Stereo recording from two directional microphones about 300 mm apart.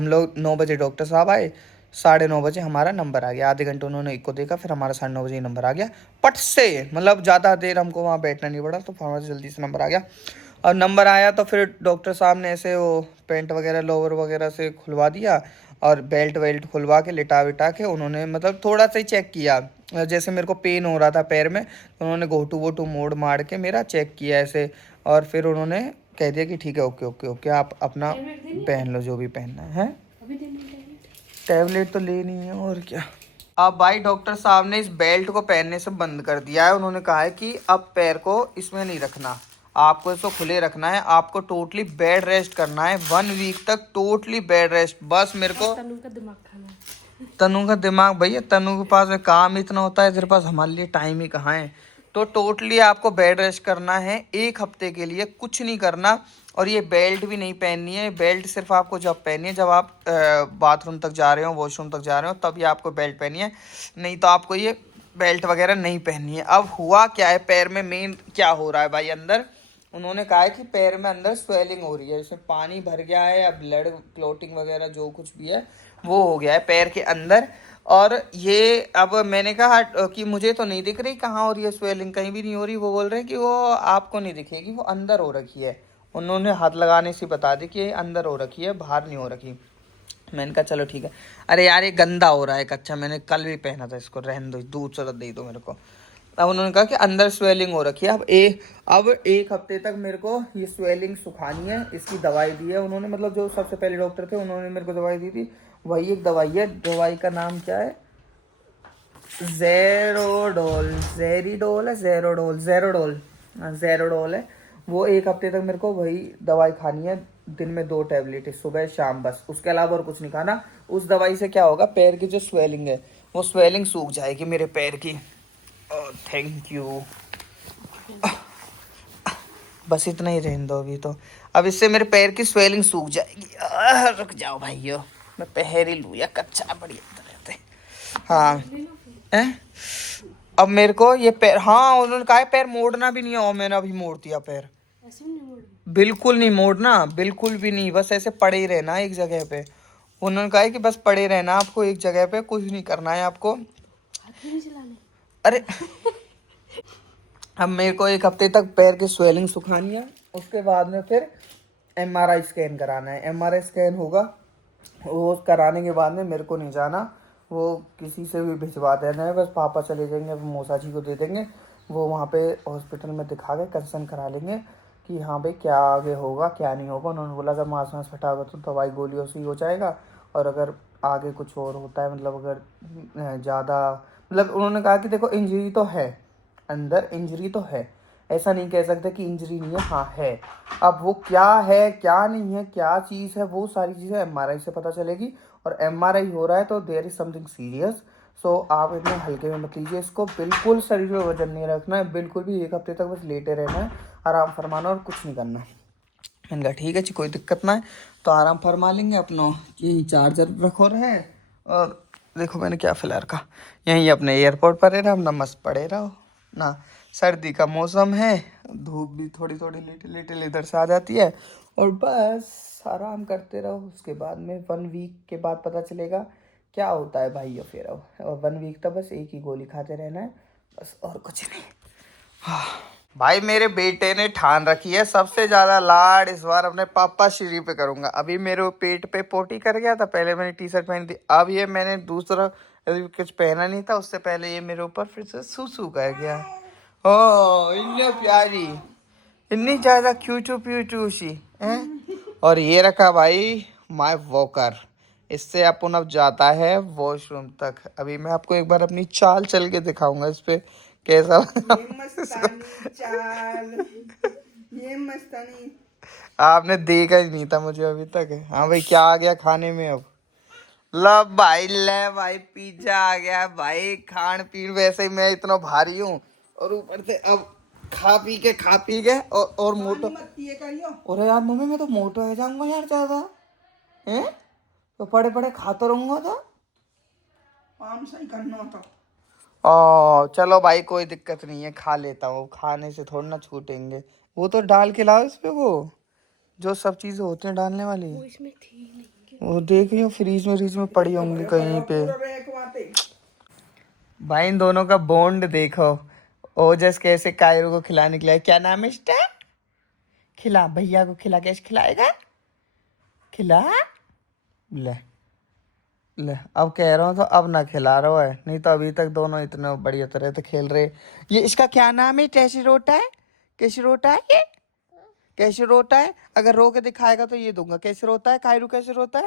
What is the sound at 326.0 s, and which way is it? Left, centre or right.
Speech, right.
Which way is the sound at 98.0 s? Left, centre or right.
Right.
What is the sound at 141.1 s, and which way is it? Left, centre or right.
Speech, centre.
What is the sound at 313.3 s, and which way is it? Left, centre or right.
Speech, left.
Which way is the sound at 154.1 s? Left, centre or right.
Centre.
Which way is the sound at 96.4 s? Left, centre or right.
Centre.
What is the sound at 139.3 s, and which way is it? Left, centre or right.
Gasp, centre.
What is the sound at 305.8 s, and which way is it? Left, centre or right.
Speech, centre.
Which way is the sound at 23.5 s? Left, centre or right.
Centre.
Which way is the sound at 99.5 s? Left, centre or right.
Centre.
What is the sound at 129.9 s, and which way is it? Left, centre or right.
Speech, centre.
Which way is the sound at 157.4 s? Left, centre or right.
Centre.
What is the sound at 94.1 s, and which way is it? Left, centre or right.
Speech, centre.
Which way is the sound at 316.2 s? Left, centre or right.
Centre.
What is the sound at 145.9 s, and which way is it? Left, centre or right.
Speech, centre.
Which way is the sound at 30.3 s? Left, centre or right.
Right.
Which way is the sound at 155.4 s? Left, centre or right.
Centre.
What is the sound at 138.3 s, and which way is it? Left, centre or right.
Speech, centre.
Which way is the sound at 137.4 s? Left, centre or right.
Centre.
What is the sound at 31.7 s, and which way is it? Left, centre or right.
Speech, centre.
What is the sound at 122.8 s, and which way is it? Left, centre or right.
Speech, centre.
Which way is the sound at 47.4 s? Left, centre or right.
Centre.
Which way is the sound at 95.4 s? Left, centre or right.
Centre.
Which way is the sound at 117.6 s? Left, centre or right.
Centre.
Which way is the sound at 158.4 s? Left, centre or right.
Centre.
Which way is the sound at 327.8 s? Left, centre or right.
Left.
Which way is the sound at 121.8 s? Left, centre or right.
Centre.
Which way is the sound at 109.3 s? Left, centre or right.
Centre.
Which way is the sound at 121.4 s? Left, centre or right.
Centre.